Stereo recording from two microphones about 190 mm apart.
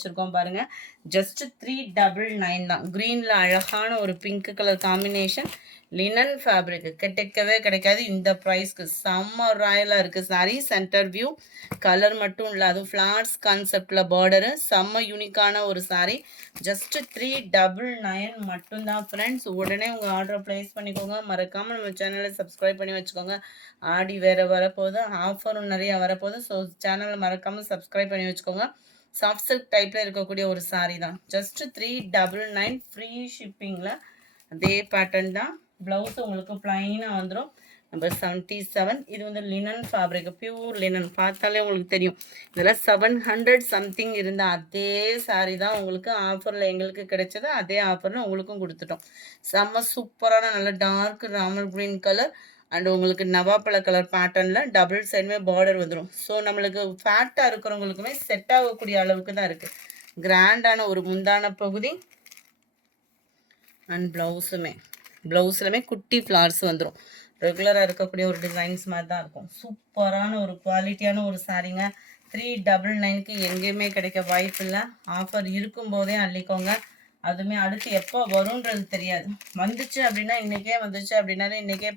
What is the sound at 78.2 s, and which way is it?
Speech, 25° right (ahead or behind).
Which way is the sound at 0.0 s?
55° right (ahead or behind).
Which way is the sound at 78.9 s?
10° right (ahead or behind).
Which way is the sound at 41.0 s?
65° right (ahead or behind).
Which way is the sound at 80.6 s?
70° right (ahead or behind).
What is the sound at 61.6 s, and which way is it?
Speech, 60° right (ahead or behind).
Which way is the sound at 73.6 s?
60° right (ahead or behind).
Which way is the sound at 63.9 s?
65° right (ahead or behind).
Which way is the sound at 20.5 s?
65° right (ahead or behind).